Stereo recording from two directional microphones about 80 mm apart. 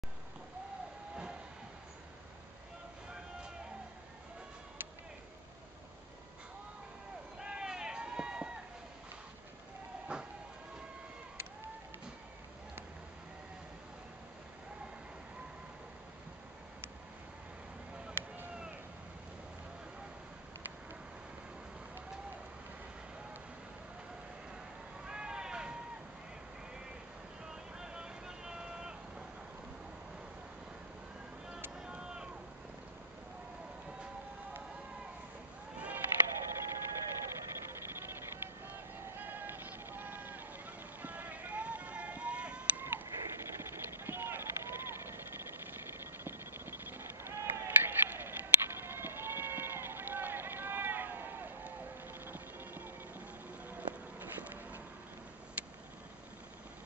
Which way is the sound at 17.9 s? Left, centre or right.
Centre.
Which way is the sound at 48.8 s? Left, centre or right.
Right.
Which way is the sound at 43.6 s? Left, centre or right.
Right.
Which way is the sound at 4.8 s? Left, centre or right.
Right.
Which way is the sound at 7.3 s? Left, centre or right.
Centre.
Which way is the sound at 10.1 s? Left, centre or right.
Centre.